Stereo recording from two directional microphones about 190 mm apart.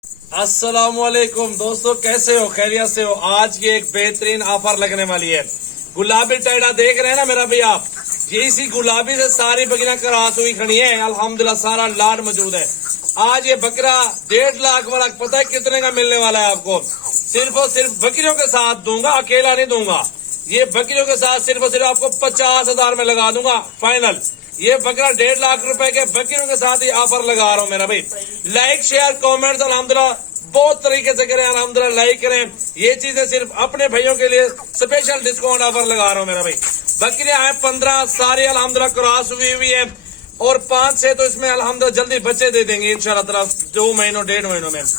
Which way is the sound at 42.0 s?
60° left (ahead or behind).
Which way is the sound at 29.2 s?
25° left (ahead or behind).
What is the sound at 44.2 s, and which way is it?
Speech, 60° left (ahead or behind).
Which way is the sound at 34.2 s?
25° left (ahead or behind).